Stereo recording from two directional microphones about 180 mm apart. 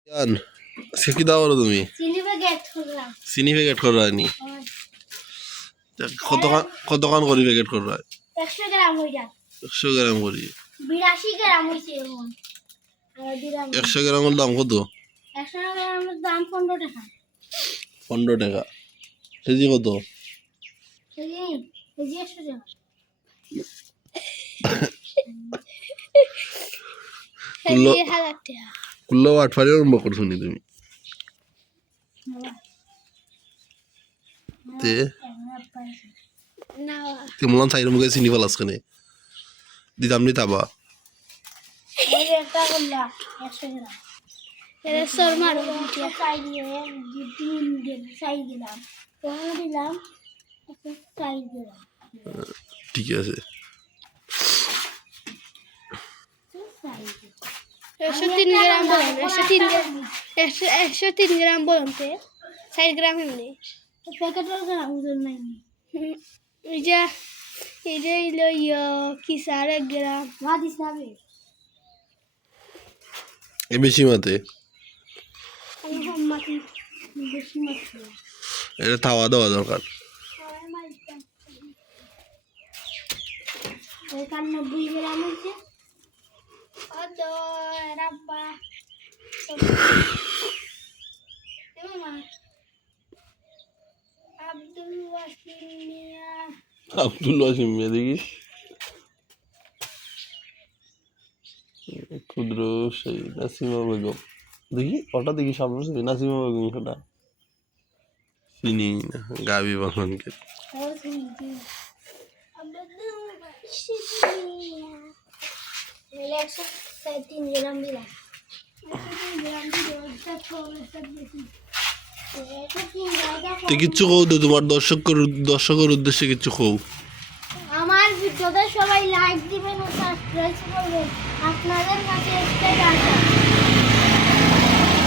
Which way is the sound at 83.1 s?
50° left (ahead or behind).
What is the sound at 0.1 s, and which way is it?
Speech, 15° left (ahead or behind).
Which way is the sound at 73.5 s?
15° left (ahead or behind).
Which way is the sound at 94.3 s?
40° left (ahead or behind).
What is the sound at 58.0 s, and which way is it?
Speech, 55° left (ahead or behind).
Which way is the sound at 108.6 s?
30° left (ahead or behind).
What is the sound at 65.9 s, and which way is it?
Speech, 45° left (ahead or behind).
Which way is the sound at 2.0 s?
35° left (ahead or behind).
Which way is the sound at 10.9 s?
35° left (ahead or behind).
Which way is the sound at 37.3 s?
5° left (ahead or behind).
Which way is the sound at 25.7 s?
50° left (ahead or behind).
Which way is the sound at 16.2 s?
30° left (ahead or behind).